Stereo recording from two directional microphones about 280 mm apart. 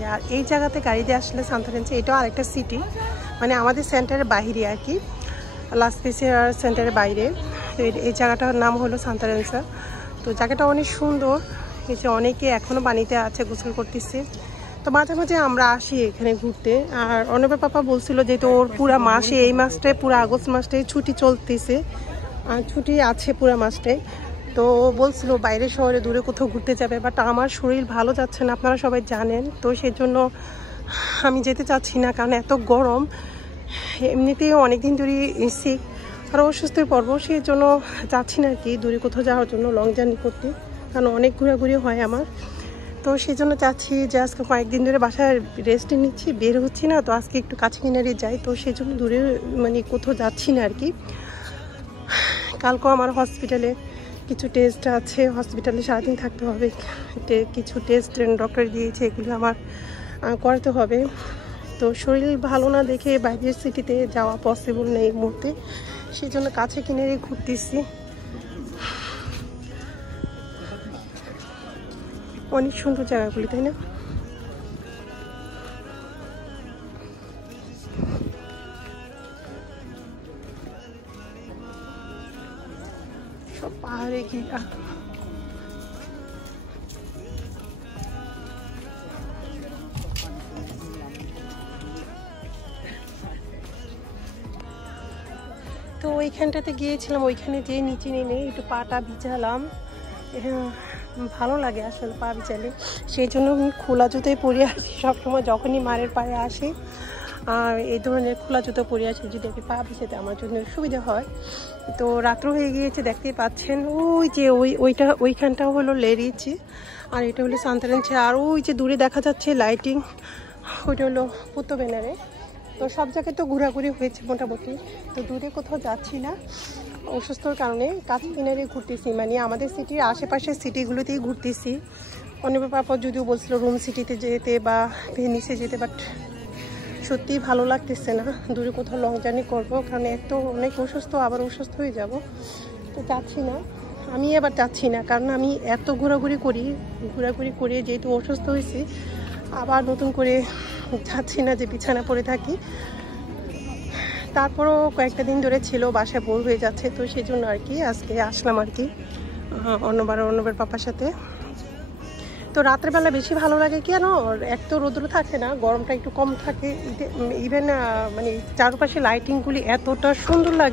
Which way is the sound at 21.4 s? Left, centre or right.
Centre.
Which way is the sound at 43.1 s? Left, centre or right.
Centre.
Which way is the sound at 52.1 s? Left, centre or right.
Centre.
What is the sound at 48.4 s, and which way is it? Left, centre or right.
A woman's voice, centre.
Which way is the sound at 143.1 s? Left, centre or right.
Centre.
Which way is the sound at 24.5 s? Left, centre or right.
Centre.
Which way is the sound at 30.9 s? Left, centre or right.
Centre.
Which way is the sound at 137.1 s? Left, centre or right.
Centre.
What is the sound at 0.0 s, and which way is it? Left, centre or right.
A woman's voice, centre.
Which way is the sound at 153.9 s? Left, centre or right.
Centre.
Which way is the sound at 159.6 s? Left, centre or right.
Right.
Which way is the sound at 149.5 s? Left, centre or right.
Centre.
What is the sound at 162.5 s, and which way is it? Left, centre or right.
Speech, centre.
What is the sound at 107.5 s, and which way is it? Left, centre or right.
Speech, centre.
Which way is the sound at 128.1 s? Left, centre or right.
Centre.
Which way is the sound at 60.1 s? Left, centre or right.
Centre.